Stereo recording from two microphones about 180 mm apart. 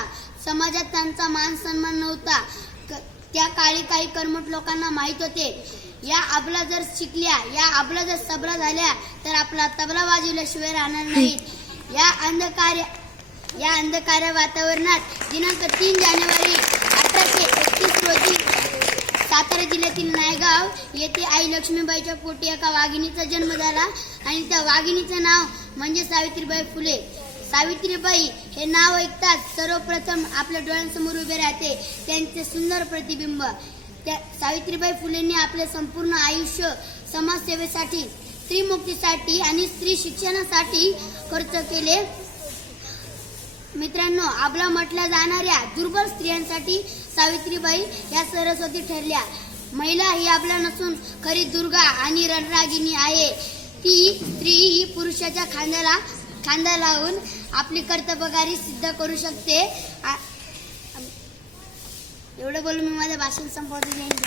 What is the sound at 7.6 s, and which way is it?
A woman's voice, centre (ahead or behind).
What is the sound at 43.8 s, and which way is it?
A child's voice, 5° right (ahead or behind).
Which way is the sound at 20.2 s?
25° right (ahead or behind).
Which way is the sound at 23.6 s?
25° right (ahead or behind).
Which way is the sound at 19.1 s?
30° right (ahead or behind).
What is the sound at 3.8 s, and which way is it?
A child's voice, 20° right (ahead or behind).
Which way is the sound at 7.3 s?
20° right (ahead or behind).